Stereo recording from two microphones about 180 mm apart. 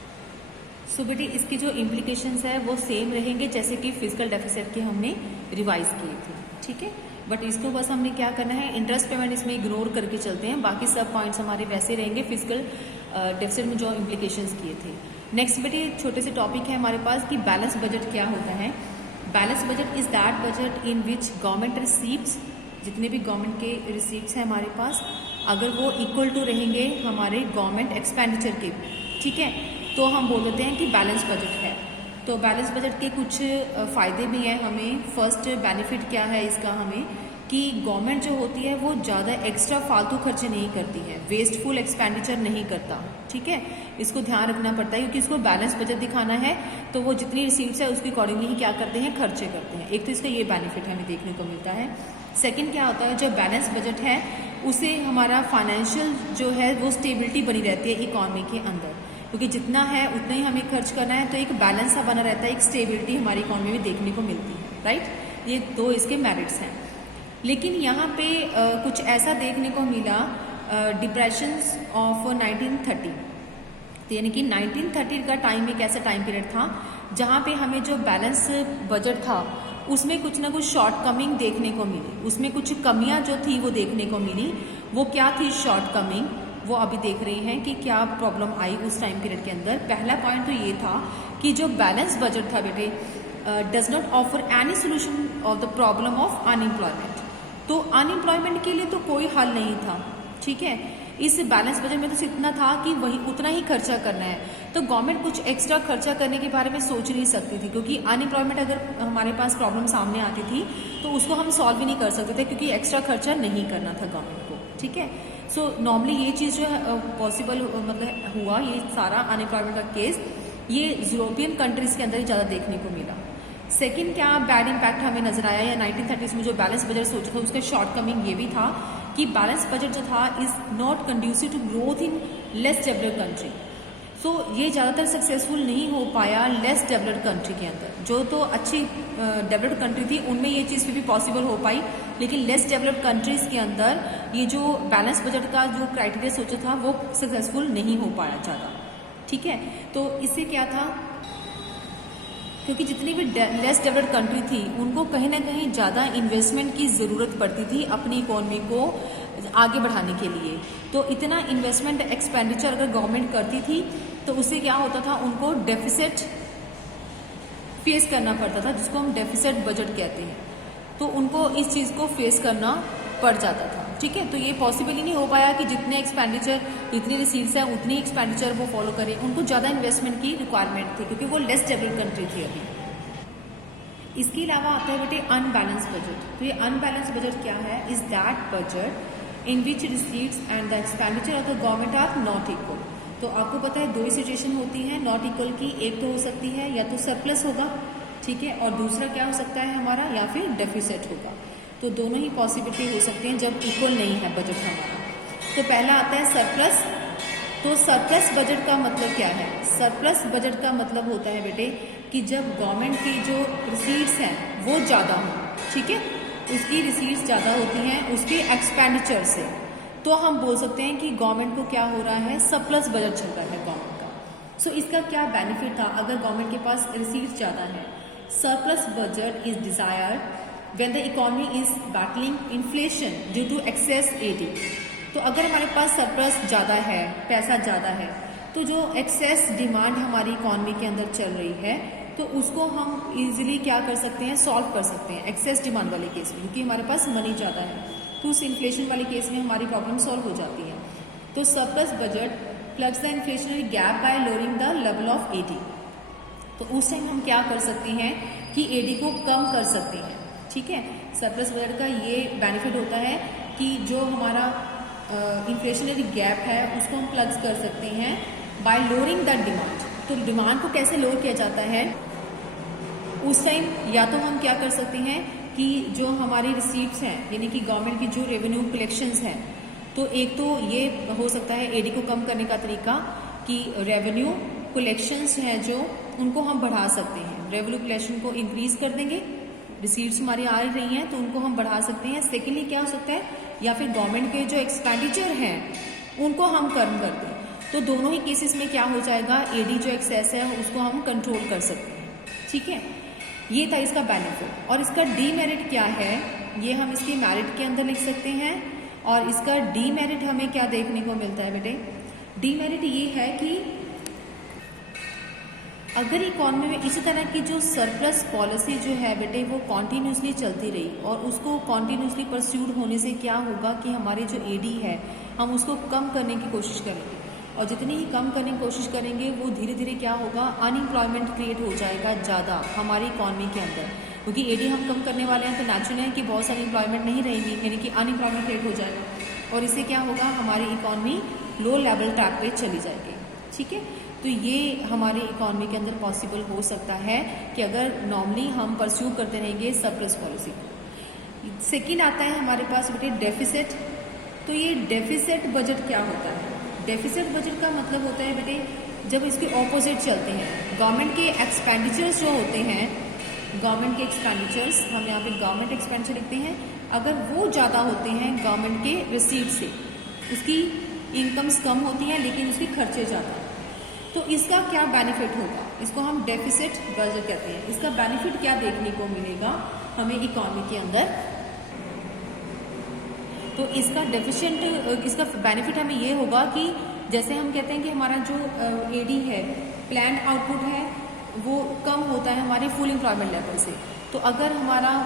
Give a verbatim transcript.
सो बेटे इसकी जो इम्प्लीकेशंस है वो सेम रहेंगे जैसे कि फिजिकल डेफिसिट के हमने रिवाइज किए थे, ठीक है। बट इसको बस हमने क्या करना है, इंटरेस्ट पेमेंट इसमें इग्नोर करके चलते हैं, बाकी सब पॉइंट्स हमारे वैसे रहेंगे फिजिकल डेफिसिट में जो इम्प्लीकेशंस किए थे। नेक्स्ट बेटे छोटे से टॉपिक है हमारे पास कि बैलेंस बजट क्या होता है। Balance budget is that budget in which government receives, जितने भी गवर्नमेंट के रिसीप्ट्स हैं हमारे पास, अगर वो इक्वल टू रहेंगे हमारे गवर्नमेंट एक्सपेंडिचर के, ठीक है, तो हम बोल देते हैं कि बैलेंस बजट है। तो बैलेंस बजट के कुछ फ़ायदे भी हैं हमें। फर्स्ट बेनिफिट क्या है इसका हमें कि गवर्नमेंट जो होती है वो ज़्यादा एक्स्ट्रा फालतू खर्चे नहीं करती है, वेस्टफुल एक्सपेंडिचर नहीं करता, ठीक है। इसको ध्यान रखना पड़ता है क्योंकि इसको बैलेंस बजट दिखाना है, तो वो जितनी रिसीप्ट्स है उसके अकॉर्डिंगली ही क्या करते हैं, खर्चे करते हैं। एक तो इसका ये बेनिफिट हमें देखने को मिलता है। सेकंड क्या होता है, जो बैलेंस बजट है उसे हमारा फाइनेंशियल जो है वो स्टेबिलिटी बनी रहती है इकॉनमी के अंदर, क्योंकि जितना है उतना ही हमें खर्च करना है, तो एक बैलेंस सा बना रहता है, एक स्टेबिलिटी हमारी इकॉनमी में देखने को मिलती है, राइट। ये दो इसके मेरिट्स हैं। लेकिन यहाँ पे आ, कुछ ऐसा देखने को मिला डिप्रेशंस ऑफ नाइनटीन थर्टी, तो यानी कि नाइनटीन थर्टी का टाइम एक ऐसा टाइम पीरियड था जहाँ पे हमें जो बैलेंस बजट था उसमें कुछ ना कुछ शॉर्टकमिंग देखने को मिली, उसमें कुछ कमियां जो थी वो देखने को मिली। वो क्या थी शॉर्टकमिंग, वो अभी देख रहे हैं कि क्या प्रॉब्लम आई उस टाइम पीरियड के अंदर। पहला पॉइंट तो ये था कि जो बैलेंस बजट था बेटे does not offer any solution of the problem of unemployment. तो अनएम्प्लॉयमेंट के लिए तो कोई हल नहीं था, ठीक है। इस बैलेंस बजट में तो सिर्फ इतना था कि वही उतना ही खर्चा करना है, तो गवर्नमेंट कुछ एक्स्ट्रा खर्चा करने के बारे में सोच नहीं सकती थी, क्योंकि अनएम्प्लॉयमेंट अगर हमारे पास प्रॉब्लम सामने आती थी तो उसको हम सॉल्व ही नहीं कर सकते थे, क्योंकि एक्स्ट्रा खर्चा नहीं करना था गवर्नमेंट को, ठीक है। सो नॉर्मली ये चीज़ जो है पॉसिबल मतलब हुआ, ये सारा अनएम्प्लॉयमेंट का केस ये यूरोपियन कंट्रीज के अंदर ही ज़्यादा देखने को मिला। सेकेंड क्या बैड इम्पैक्ट हमें नजर आया, या नाइनटीन थर्टीज़ में जो बैलेंस बजट सोचा था उसका शॉर्टकमिंग ये भी था कि बैलेंस बजट जो था is not conducive to growth in less developed country. सो ये ज़्यादातर सक्सेसफुल नहीं हो पाया लेस डेवलप्ड कंट्री के अंदर। जो तो अच्छी डेवलप्ड कंट्री थी उनमें ये चीज़ भी पॉसिबल हो पाई, लेकिन लेस डेवलप्ड कंट्रीज़ के अंदर ये जो बैलेंस बजट का जो क्राइटेरिया सोचा था वो सक्सेसफुल नहीं हो पाया ज़्यादा, ठीक है। तो इससे क्या था, क्योंकि जितनी भी लेस डेवलप्ड कंट्री थी उनको कहीं ना कहीं ज़्यादा इन्वेस्टमेंट की ज़रूरत पड़ती थी अपनी इकोनॉमी को आगे बढ़ाने के लिए। तो इतना इन्वेस्टमेंट एक्सपेंडिचर अगर गवर्नमेंट करती थी तो उससे क्या होता था, उनको डेफिसिट फेस करना पड़ता था, जिसको हम डेफिसिट बजट कहते हैं। तो उनको इस चीज़ को फेस करना पड़ जाता था, ठीक है। तो ये पॉसिबल ही नहीं हो पाया कि जितने एक्सपेंडिचर जितनी रिसीव्स हैं उतनी एक्सपेंडिचर वो फॉलो करें, उनको ज़्यादा इन्वेस्टमेंट की रिक्वायरमेंट थी क्योंकि वो लेस डेवलप्ड कंट्री थी अभी। इसके अलावा आता है बेटे अनबैलेंस बजट। तो ये अनबैलेंस बजट क्या है, is that budget in which receives and the expenditure of the government are not equal. तो आपको पता है दो ही सिचुएशन होती है नॉट इक्वल की, एक तो हो सकती है या तो सरप्लस होगा, ठीक है, और दूसरा क्या हो सकता है हमारा, या फिर डेफिसिट होगा। तो दोनों ही पॉसिबिलिटी हो सकती हैं जब इक्वल नहीं है बजट हमारा। तो पहला आता है सरप्लस। तो सरप्लस बजट का मतलब क्या है? सरप्लस बजट का मतलब होता है बेटे कि जब गवर्नमेंट की जो रिसीट्स हैं वो ज़्यादा हो, ठीक है, उसकी रिसीट्स ज़्यादा होती हैं उसके एक्सपेंडिचर से, तो हम बोल सकते हैं कि गवर्नमेंट को क्या हो रहा है, सरप्लस बजट चल रहा है गवर्नमेंट का। सो so, इसका क्या बेनिफिट था अगर गवर्नमेंट के पास रिसीट्स ज़्यादा है? Surplus budget is desired when the economy is battling inflation due to access AD. तो अगर हमारे पास सरप्लस ज़्यादा है, पैसा ज़्यादा है, तो जो एक्सेस डिमांड हमारी इकॉनमी के अंदर चल रही है तो उसको हम इजीली क्या कर सकते हैं, सॉल्व कर सकते हैं एक्सेस डिमांड वाले केस में, क्योंकि हमारे पास मनी ज़्यादा है, तो उस इन्फ्लेशन वाले केस में हमारी प्रॉब्लम सॉल्व हो जाती है। तो surplus budget plugs the inflationary gap bye lowering the level of AD. तो उस टाइम हम क्या कर सकते हैं कि एडी को कम कर सकते हैं, ठीक है। सरप्लस बजट का ये बेनिफिट होता है कि जो हमारा इन्फ्लेशनरी गैप है उसको हम प्लग्स कर सकते हैं बाय लोअरिंग द डिमांड। तो डिमांड को कैसे लोअर किया जाता है उस टाइम? या तो हम क्या कर सकते हैं कि जो हमारी रिसीट्स हैं यानी कि गवर्नमेंट की जो रेवेन्यू कलेक्शंस हैं, तो एक तो ये हो सकता है एडी को कम करने का तरीका कि रेवेन्यू कलेक्शंस हैं जो उनको हम बढ़ा सकते हैं, रेवेन्यू कलेक्शन को इंक्रीज कर देंगे, रिसीट्स हमारी आ रही हैं तो उनको हम बढ़ा सकते हैं। सेकेंडली क्या हो सकता है, या फिर गवर्नमेंट के जो एक्सपेंडिचर हैं उनको हम कम कर दें। तो दोनों ही केसेस में क्या हो जाएगा, एडी जो एक्सेस है उसको हम कंट्रोल कर सकते हैं, ठीक है। ये था इसका बेनिफिट। और इसका डीमेरिट क्या है, ये हम इसके मेरिट के अंदर लिख सकते हैं। और इसका डीमेरिट हमें क्या देखने को मिलता है बेटे? डीमेरिट ये है कि अगर इकॉनमी में इसी तरह की जो सरप्लस पॉलिसी जो है बेटे वो कॉन्टीन्यूसली चलती रही और उसको कॉन्टीन्यूसली परस्यूड होने से क्या होगा कि हमारे जो एडी है हम उसको कम करने की कोशिश करेंगे, और जितनी ही कम करने की कोशिश करेंगे वो धीरे धीरे क्या होगा, अनएम्प्लॉयमेंट क्रिएट हो जाएगा ज़्यादा हमारी इकॉनमी के अंदर, क्योंकि एडी हम कम करने वाले हैं तो नेचुरल है कि बहुत सारी एम्प्लॉयमेंट नहीं रहेगी, यानी कि अनएम्प्लॉयमेंट क्रिएट हो जाएगा और इससे क्या होगा, हमारी इकॉनमी लो लेवल ट्रैक पे चली जाएगी, ठीक है। तो ये हमारी इकॉनमी के अंदर पॉसिबल हो सकता है कि अगर नॉर्मली हम परस्यू करते रहेंगे सरप्लस पॉलिसी को। सेकेंड आता है हमारे पास बेटे डेफिसिट। तो ये डेफिसिट बजट क्या होता है? डेफिसिट बजट का मतलब होता है बेटे जब इसके ऑपोजिट चलते हैं, गवर्नमेंट के एक्सपेंडिचर्स जो होते हैं, गवर्नमेंट के एक्सपेंडिचर्स हम यहाँ पे गवर्नमेंट एक्सपेंडिचर लिखते हैं, अगर वो ज़्यादा होते हैं गवर्नमेंट के रिसीट से, उसकी इनकम्स कम होती हैं लेकिन उसके खर्चे ज़्यादा, तो इसका क्या बेनिफिट होगा? इसको हम डेफिसिट बजट कहते हैं। इसका बेनिफिट क्या देखने को मिलेगा हमें इकॉनमी के अंदर? तो इसका डेफिशिएंट इसका बेनिफिट हमें ये होगा कि जैसे हम कहते हैं कि हमारा जो एडी है, प्लान्ड आउटपुट है, वो कम होता है हमारे फुल एम्प्लॉयमेंट लेवल से। तो अगर हमारा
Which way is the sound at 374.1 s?
40° right (ahead or behind).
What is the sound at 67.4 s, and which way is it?
A woman's voice, 40° right (ahead or behind).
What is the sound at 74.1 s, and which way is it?
A woman's voice, 40° right (ahead or behind).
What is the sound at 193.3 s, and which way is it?
A woman's voice, 45° right (ahead or behind).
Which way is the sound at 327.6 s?
40° right (ahead or behind).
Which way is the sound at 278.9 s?
40° right (ahead or behind).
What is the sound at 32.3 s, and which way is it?
A woman's voice, 40° right (ahead or behind).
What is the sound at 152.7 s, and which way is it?
A woman's voice, 40° right (ahead or behind).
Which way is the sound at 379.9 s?
45° right (ahead or behind).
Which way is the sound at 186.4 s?
45° right (ahead or behind).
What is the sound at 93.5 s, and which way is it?
A woman's voice, 40° right (ahead or behind).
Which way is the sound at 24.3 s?
40° right (ahead or behind).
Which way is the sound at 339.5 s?
40° right (ahead or behind).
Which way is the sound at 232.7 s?
40° right (ahead or behind).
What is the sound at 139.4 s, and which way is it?
A woman's voice, 35° right (ahead or behind).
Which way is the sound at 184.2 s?
40° right (ahead or behind).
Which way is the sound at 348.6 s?
35° right (ahead or behind).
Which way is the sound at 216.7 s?
45° right (ahead or behind).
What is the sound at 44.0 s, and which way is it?
A woman's voice, 40° right (ahead or behind).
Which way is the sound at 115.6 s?
35° right (ahead or behind).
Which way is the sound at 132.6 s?
40° right (ahead or behind).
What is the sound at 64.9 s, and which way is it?
A woman's voice, 35° right (ahead or behind).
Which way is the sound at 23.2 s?
45° right (ahead or behind).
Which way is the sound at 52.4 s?
40° right (ahead or behind).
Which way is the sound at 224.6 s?
45° right (ahead or behind).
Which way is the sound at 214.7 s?
40° right (ahead or behind).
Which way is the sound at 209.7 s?
40° right (ahead or behind).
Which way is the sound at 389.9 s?
35° right (ahead or behind).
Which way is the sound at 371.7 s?
40° right (ahead or behind).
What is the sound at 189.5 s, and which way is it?
A woman's voice, 40° right (ahead or behind).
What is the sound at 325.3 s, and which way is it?
A woman's voice, 35° right (ahead or behind).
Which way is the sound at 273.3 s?
40° right (ahead or behind).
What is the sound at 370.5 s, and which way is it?
A woman's voice, 40° right (ahead or behind).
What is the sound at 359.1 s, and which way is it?
A woman's voice, 40° right (ahead or behind).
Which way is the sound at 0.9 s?
40° right (ahead or behind).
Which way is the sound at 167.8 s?
35° right (ahead or behind).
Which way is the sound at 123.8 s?
40° right (ahead or behind).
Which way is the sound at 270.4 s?
40° right (ahead or behind).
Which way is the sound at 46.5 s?
40° right (ahead or behind).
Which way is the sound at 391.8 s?
40° right (ahead or behind).